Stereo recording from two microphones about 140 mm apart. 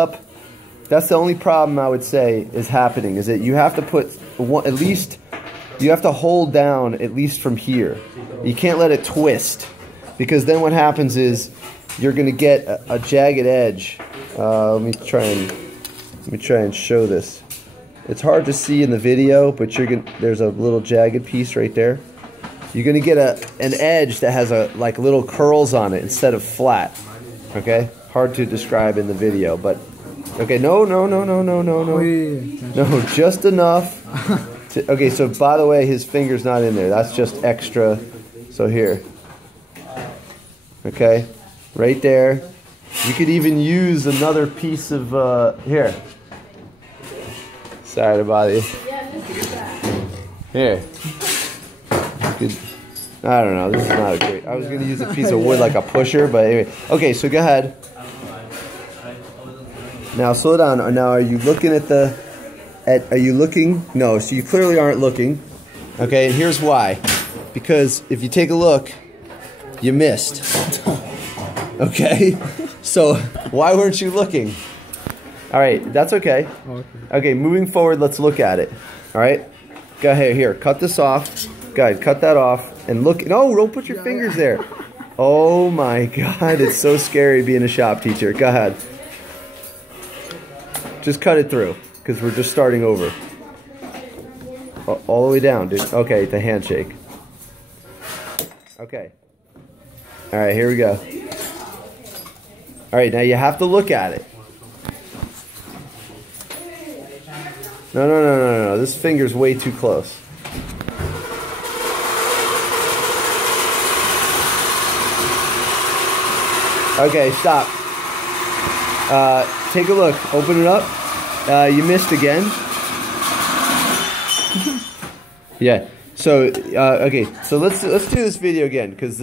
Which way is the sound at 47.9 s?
10° right (ahead or behind).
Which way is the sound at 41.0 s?
5° right (ahead or behind).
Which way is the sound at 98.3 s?
15° right (ahead or behind).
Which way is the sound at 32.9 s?
10° right (ahead or behind).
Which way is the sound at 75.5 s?
20° right (ahead or behind).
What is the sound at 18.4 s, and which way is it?
Speech, 5° right (ahead or behind).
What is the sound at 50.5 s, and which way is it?
Speech, 35° right (ahead or behind).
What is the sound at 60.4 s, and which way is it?
Speech, 25° right (ahead or behind).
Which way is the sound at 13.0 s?
10° right (ahead or behind).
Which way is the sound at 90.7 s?
10° right (ahead or behind).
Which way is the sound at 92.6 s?
10° right (ahead or behind).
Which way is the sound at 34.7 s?
10° right (ahead or behind).